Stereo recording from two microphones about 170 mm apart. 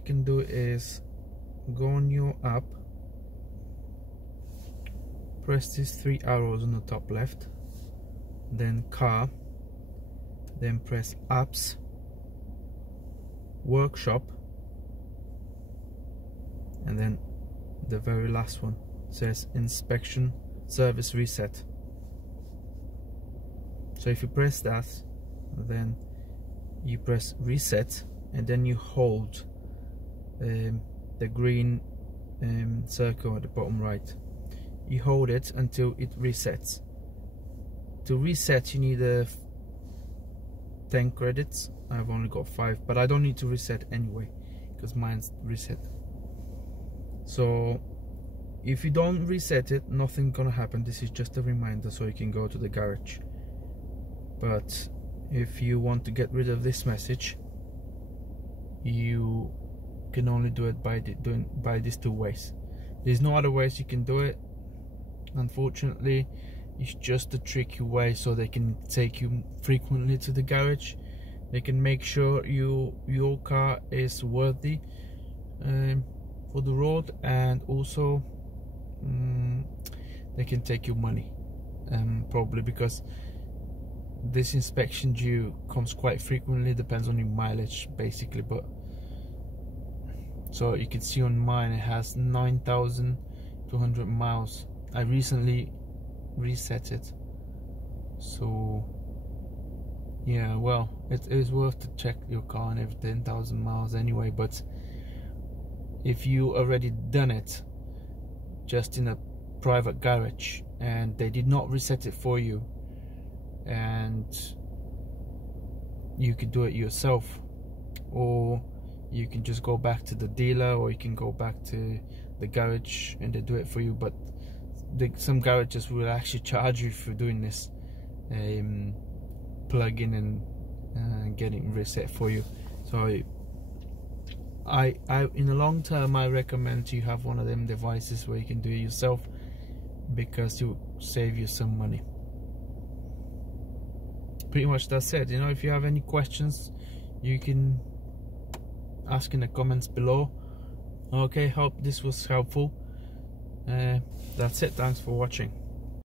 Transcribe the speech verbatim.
you can do is go on your app, press these three arrows on the top left, then car, then press apps, workshop, and then the very last one says inspection service reset. So if you press that, then you press reset, and then you hold um, the green um, circle at the bottom right. You hold it until it resets. To reset, you need a ten credits. I've only got five, but I don't need to reset anyway because mine's reset. So if you don't reset it, nothing's gonna happen. This is just a reminder so you can go to the garage. But if you want to get rid of this message, you can only do it by the, doing by these two ways. There's no other ways you can do it. Unfortunately, it's just a tricky way so they can take you frequently to the garage. They can make sure you your car is worthy um, for the road, and also um, they can take your money, um, probably because this inspection due comes quite frequently, depends on your mileage basically. But so you can see on mine it has nine thousand two hundred miles. I recently reset it, so yeah, well, it is worth to check your car on every ten thousand miles anyway. But if you already done it just in a private garage and they did not reset it for you, and you could do it yourself, or you can just go back to the dealer, or you can go back to the garage and they do it for you. But the, some garages will actually charge you for doing this, um, plug-in and uh, getting reset for you. So I, I, in the long term, I recommend you have one of them devices where you can do it yourself, because you save you some money. Pretty much that's it. You know, if you have any questions, you can ask in the comments below. Okay, hope this was helpful. Uh, that's it. Thanks for watching.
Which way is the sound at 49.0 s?
50° right (ahead or behind).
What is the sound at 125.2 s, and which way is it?
Speech, 40° right (ahead or behind).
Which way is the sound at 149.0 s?
40° right (ahead or behind).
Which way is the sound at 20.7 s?
50° right (ahead or behind).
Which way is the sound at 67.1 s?
45° right (ahead or behind).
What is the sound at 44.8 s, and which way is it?
A man's voice, 45° right (ahead or behind).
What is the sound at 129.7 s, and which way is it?
Speech, 40° right (ahead or behind).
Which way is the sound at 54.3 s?
50° right (ahead or behind).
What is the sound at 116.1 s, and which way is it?
Speech, 40° right (ahead or behind).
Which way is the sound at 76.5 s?
45° right (ahead or behind).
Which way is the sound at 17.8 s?
50° right (ahead or behind).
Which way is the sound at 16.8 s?
50° right (ahead or behind).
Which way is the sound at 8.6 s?
45° right (ahead or behind).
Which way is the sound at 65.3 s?
45° right (ahead or behind).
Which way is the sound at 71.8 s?
50° right (ahead or behind).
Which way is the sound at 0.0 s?
50° right (ahead or behind).